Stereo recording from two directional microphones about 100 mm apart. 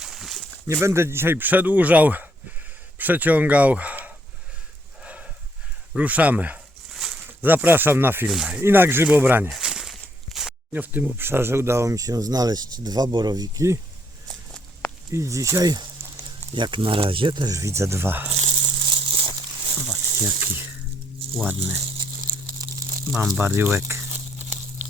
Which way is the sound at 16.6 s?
55° right (ahead or behind).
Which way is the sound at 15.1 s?
30° right (ahead or behind).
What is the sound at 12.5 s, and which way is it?
Speech, 40° right (ahead or behind).